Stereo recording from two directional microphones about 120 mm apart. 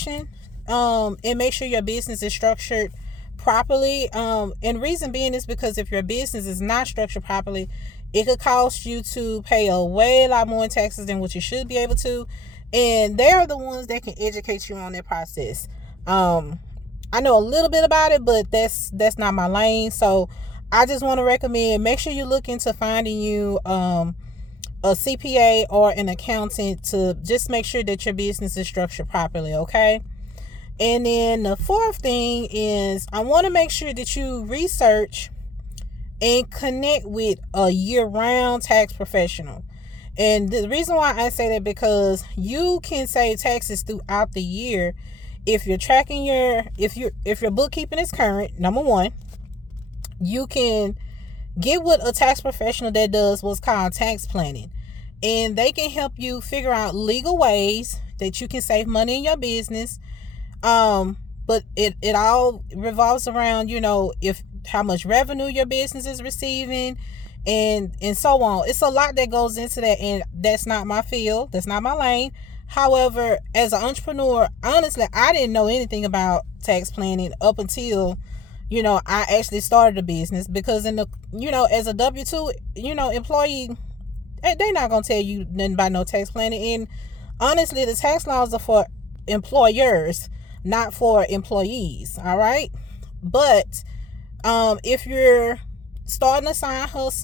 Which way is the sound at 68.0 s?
25° left (ahead or behind).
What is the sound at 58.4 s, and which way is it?
Speech, 20° left (ahead or behind).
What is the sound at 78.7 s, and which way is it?
Speech, 30° left (ahead or behind).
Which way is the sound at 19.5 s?
25° left (ahead or behind).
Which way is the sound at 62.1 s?
25° left (ahead or behind).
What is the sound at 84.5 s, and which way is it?
Speech, 20° left (ahead or behind).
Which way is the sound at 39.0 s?
30° left (ahead or behind).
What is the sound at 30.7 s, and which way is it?
Speech, 25° left (ahead or behind).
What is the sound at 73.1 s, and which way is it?
Speech, 35° left (ahead or behind).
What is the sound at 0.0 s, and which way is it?
A woman's voice, 30° left (ahead or behind).